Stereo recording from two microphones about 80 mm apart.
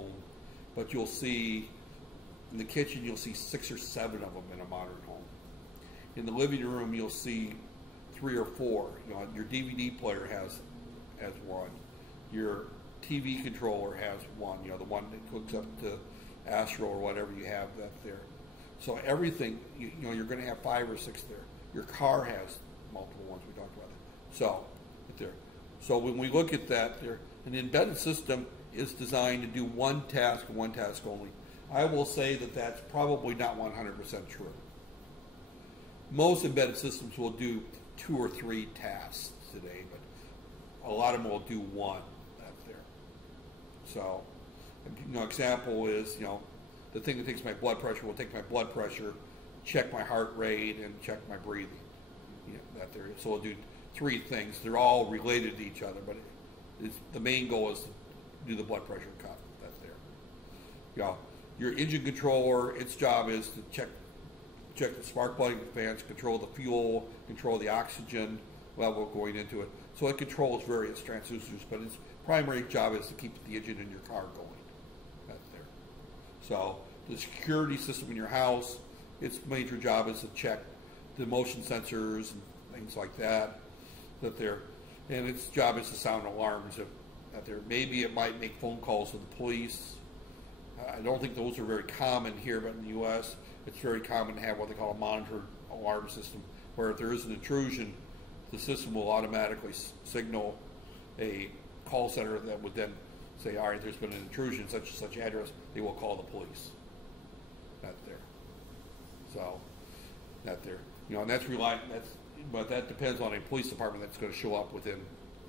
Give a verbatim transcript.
but you'll see in the kitchen, you'll see six or seven of them in a modern home. In the living room, you'll see three or four. You know, your D V D player has has one. Your T V controller has one. You know, the one that hooks up to Astro or whatever you have that there. So everything, you, you know, you're going to have five or six there. Your car has multiple ones. We talked about it. So there. So when we look at that, there, an embedded system is designed to do one task and one task only. I will say that that's probably not one hundred percent true. Most embedded systems will do two or three tasks today, but a lot of them will do one. That's there. So, you know, example is, you know, the thing that takes my blood pressure will take my blood pressure, check my heart rate, and check my breathing. You know, that there. So it'll do three things. They're all related to each other, but it's, the main goal is to do the blood pressure cut. That's there. You know, your engine controller, its job is to check check the spark plug fans, control the fuel, control the oxygen level going into it. So it controls various transducers, but its primary job is to keep the engine in your car going. That's there. So the security system in your house, its major job is to check the motion sensors and things like that. That there, and its job is to sound alarms. If, that there, maybe it might make phone calls to the police. I don't think those are very common here, but in the U S it's very common to have what they call a monitored alarm system, where if there is an intrusion, the system will automatically signal a call center that would then say, all right, there's been an intrusion, such and such address, they will call the police. That there. So, that there. You know, and that's reliant, that's, but that depends on a police department that's going to show up within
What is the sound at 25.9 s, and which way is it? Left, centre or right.
A man's voice, left.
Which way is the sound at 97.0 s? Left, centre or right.
Left.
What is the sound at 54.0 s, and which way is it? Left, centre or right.
Speech, left.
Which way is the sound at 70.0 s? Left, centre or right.
Left.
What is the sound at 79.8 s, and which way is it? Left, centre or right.
A man's voice, left.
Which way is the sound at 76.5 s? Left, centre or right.
Left.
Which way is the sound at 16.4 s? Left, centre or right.
Left.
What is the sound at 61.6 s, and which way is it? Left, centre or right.
Speech, left.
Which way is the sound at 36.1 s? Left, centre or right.
Left.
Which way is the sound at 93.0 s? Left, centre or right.
Left.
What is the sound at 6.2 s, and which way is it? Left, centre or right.
Speech, left.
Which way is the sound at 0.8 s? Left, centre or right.
Left.